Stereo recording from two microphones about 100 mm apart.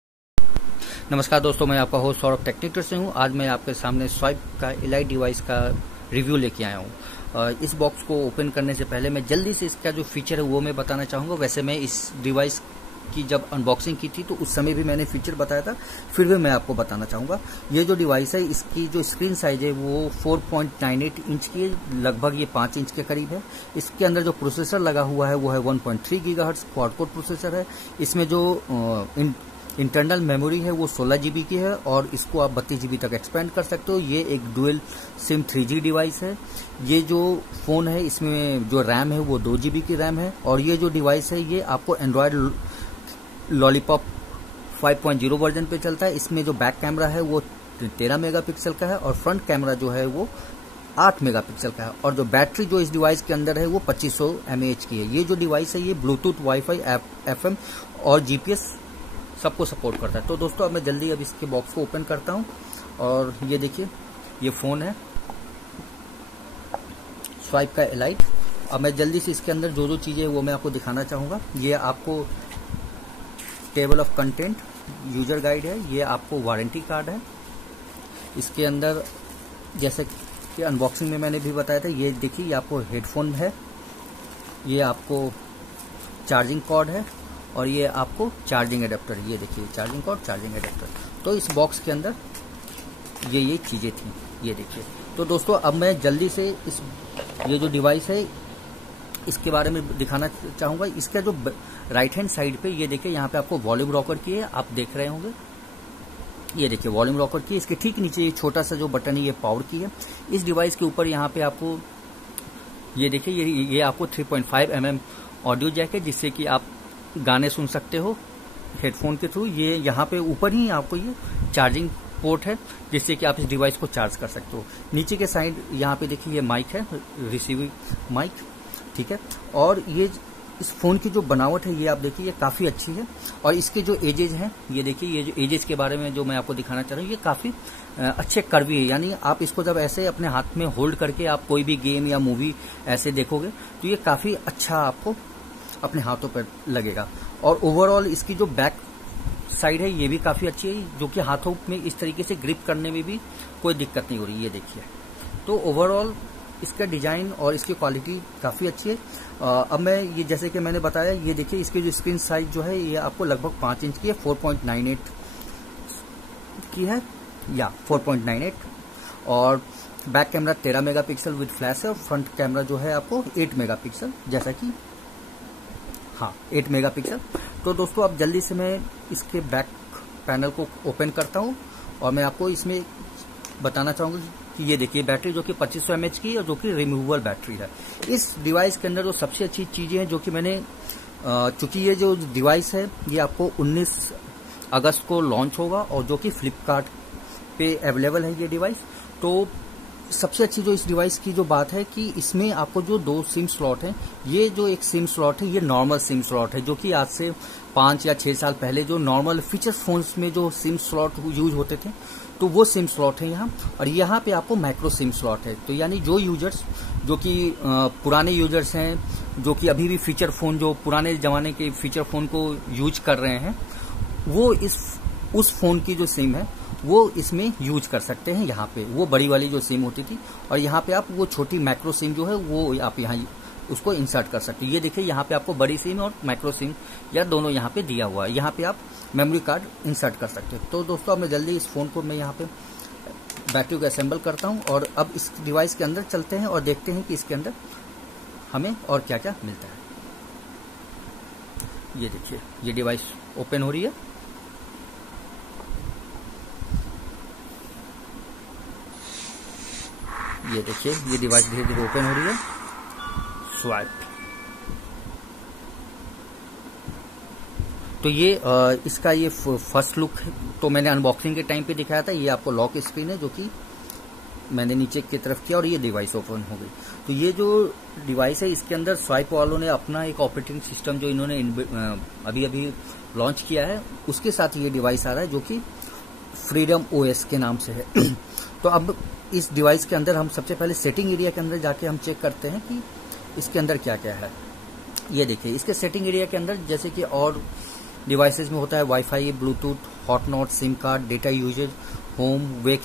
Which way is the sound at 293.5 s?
35° left (ahead or behind).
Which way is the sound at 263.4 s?
20° left (ahead or behind).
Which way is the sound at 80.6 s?
30° left (ahead or behind).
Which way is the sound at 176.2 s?
30° left (ahead or behind).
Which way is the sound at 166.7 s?
20° left (ahead or behind).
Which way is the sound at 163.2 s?
30° left (ahead or behind).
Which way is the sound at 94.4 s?
15° left (ahead or behind).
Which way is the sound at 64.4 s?
20° left (ahead or behind).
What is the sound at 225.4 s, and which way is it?
Speech, 30° left (ahead or behind).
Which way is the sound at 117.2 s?
15° left (ahead or behind).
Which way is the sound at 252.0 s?
20° left (ahead or behind).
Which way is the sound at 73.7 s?
30° left (ahead or behind).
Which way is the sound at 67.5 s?
50° left (ahead or behind).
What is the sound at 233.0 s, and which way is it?
Speech, 35° left (ahead or behind).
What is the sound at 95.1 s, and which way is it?
Speech, 35° left (ahead or behind).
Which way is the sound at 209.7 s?
35° left (ahead or behind).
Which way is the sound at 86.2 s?
35° left (ahead or behind).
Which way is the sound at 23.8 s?
35° left (ahead or behind).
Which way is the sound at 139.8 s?
30° left (ahead or behind).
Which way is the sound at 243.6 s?
45° left (ahead or behind).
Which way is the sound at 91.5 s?
45° left (ahead or behind).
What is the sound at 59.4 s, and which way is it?
Speech, 10° left (ahead or behind).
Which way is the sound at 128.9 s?
35° left (ahead or behind).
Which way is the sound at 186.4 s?
20° left (ahead or behind).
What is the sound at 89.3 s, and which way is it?
Speech, 40° left (ahead or behind).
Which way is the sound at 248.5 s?
30° left (ahead or behind).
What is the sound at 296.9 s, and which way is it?
Speech, 35° left (ahead or behind).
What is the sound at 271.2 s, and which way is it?
Speech, 15° left (ahead or behind).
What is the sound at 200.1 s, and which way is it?
Speech, 35° left (ahead or behind).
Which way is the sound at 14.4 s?
30° left (ahead or behind).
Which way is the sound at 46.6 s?
30° left (ahead or behind).